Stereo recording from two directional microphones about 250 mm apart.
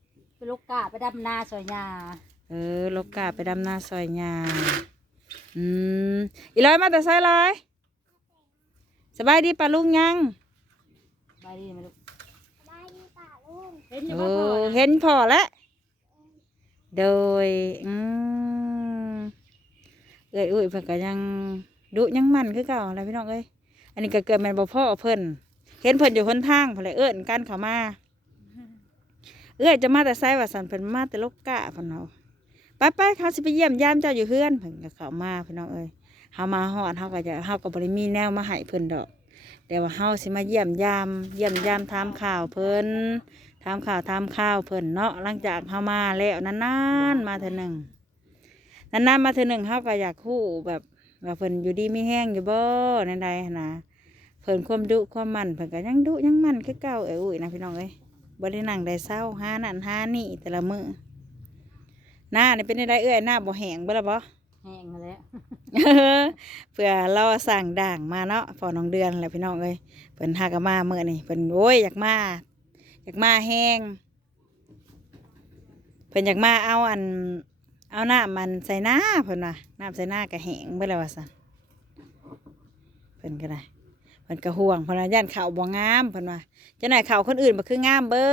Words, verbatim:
ไปลูกกาไปดำนาซอยยาเออลูกกาไปดำนาซอยยาอืมอีร้อยมาแต่ไซร้อยสบายดีป่ะลุงยังสบายดีไหมลูกสบายดีป่ะลุงเห็นอยู่บ่พ่อเห็นพ่อแล้วโดยอืมเอ้ยอุ้ยเพิ่นก็ยังดุยังมันคือเก่าอะไรพี่น้องเอ้ยอันนี้ก็เกิดแม่นบ่พ่อเพิ่นเห็นเพิ่นอยู่คนทางเพิ่นเลยเอิ้นกันเข้ามาเอ้ยจะมาแต่ไซว่าสันเพิ่นมาแต่ลูกกะเพิ่นเอาไปไปเขาสิไปเยี่ยมยามเจ้าอยู่เฮือนเพิ่นก็เข้ามาพี่น้องเอ้ยเฮามาฮอดเฮาก็จะเฮาก็บ่ได้มีแนวมาให้เพิ่นดอกแต่ว่าเฮาสิมาเยี่ยมยามเยี่ยมยามถามข่าวเพิ่นถามข่าวถามข่าวเพิ่นเนาะหลังจากเฮามาแล้วนานๆมาเทื่อนึงนานๆมาเทื่อนึงเฮาก็อยากฮู้แบบว่าเพิ่นอยู่ดีมีแห้งอยู่บ่นั่นใดนะเพิ่นความดุความมันเพิ่นก็ยังดุยังมันคือเก่าเอ้ยอุ้ยนะพี่น้องเอ้ยบ่ได้นั่งได้เศร้าหานั่นหานี่แต่ละมื้อหน้านี่เป็นได้เอ้ยหน้าบ่แห้งบ่ล่ะบ่แห้งแล้วเพื่อเราสั่งด่างมาเนาะพอน้องเดือนแหละพี่น้องเอ้ยเพิ่นหากมามื้อนี่เพิ่นโอ้ยอยากมาอยากมาแห้งเพิ่นอยากมาเอาอันเอาน้ำมันใส่หน้าเพิ่นว่าน้ำใส่หน้าก็แห้งเบิ่แล้วว่าซั่นเพิ่นก็ได้เพิ่นก็ห่วงเพิ่นว่าย่านข้าวบ่งามเพิ่นว่าจังได๋ข้าวคนอื่นบ่คืองามเบิ่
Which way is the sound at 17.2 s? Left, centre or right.
Centre.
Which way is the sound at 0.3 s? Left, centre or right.
Centre.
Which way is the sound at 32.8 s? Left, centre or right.
Centre.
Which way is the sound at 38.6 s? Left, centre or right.
Right.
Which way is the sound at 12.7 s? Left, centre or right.
Centre.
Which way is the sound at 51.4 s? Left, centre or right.
Centre.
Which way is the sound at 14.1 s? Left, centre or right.
Centre.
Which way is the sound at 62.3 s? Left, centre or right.
Centre.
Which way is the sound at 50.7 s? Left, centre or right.
Centre.